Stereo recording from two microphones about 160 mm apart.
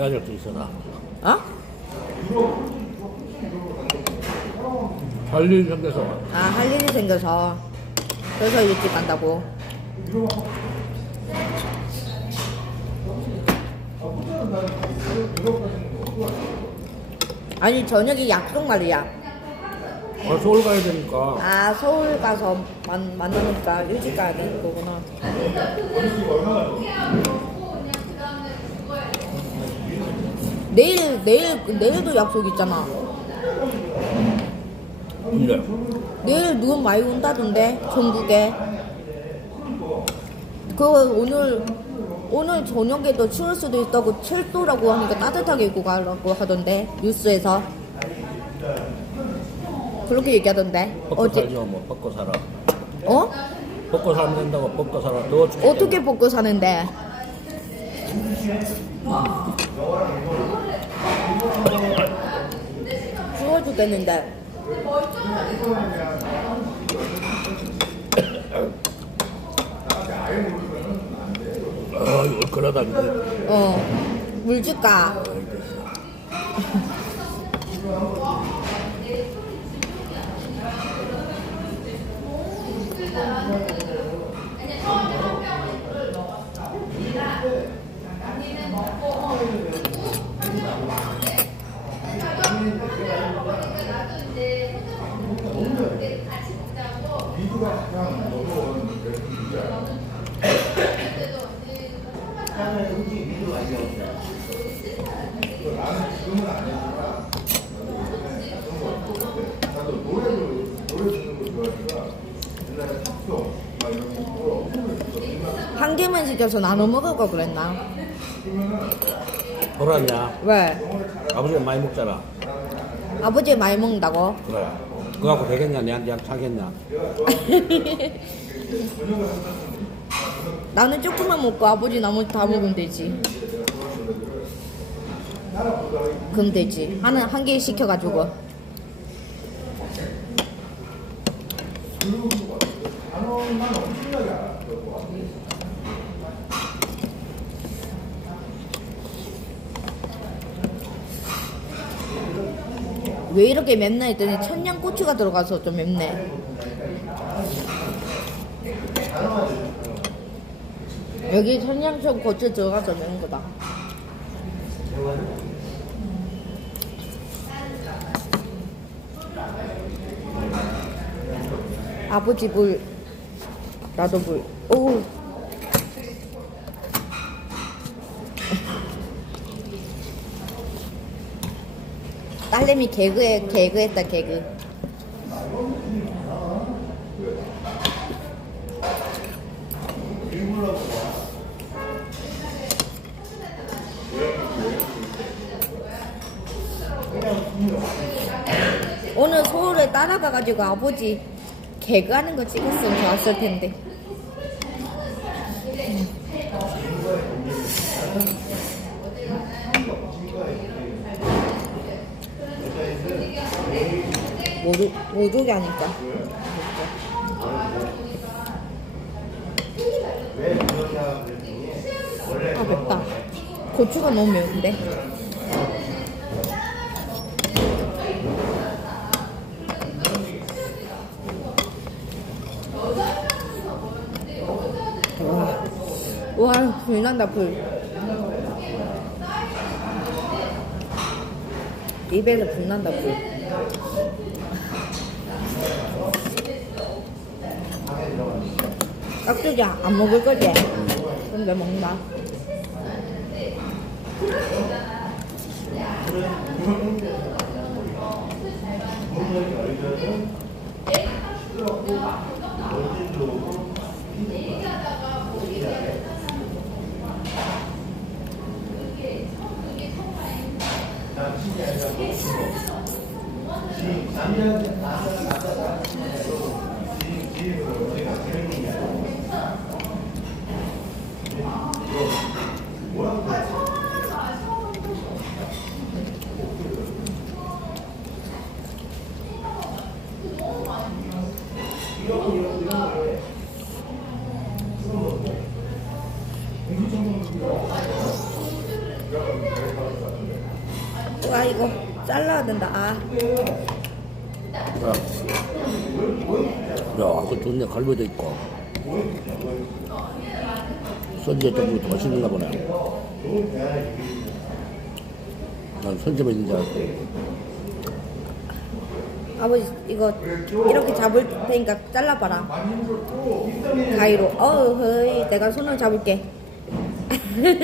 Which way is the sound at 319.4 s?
35° left (ahead or behind).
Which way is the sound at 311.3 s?
30° right (ahead or behind).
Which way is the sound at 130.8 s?
30° left (ahead or behind).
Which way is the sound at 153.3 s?
30° left (ahead or behind).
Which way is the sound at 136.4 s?
30° left (ahead or behind).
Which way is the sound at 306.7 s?
30° right (ahead or behind).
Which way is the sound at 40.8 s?
30° left (ahead or behind).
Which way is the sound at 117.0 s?
25° left (ahead or behind).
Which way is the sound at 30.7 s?
30° left (ahead or behind).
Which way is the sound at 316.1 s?
35° right (ahead or behind).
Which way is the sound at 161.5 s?
30° left (ahead or behind).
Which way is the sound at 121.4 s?
40° right (ahead or behind).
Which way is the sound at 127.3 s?
35° left (ahead or behind).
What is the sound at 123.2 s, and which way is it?
A woman's voice, 30° left (ahead or behind).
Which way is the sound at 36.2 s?
30° left (ahead or behind).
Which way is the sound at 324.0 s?
30° left (ahead or behind).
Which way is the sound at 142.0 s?
50° left (ahead or behind).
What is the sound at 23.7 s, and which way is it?
A woman's voice, 35° left (ahead or behind).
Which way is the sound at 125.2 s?
40° right (ahead or behind).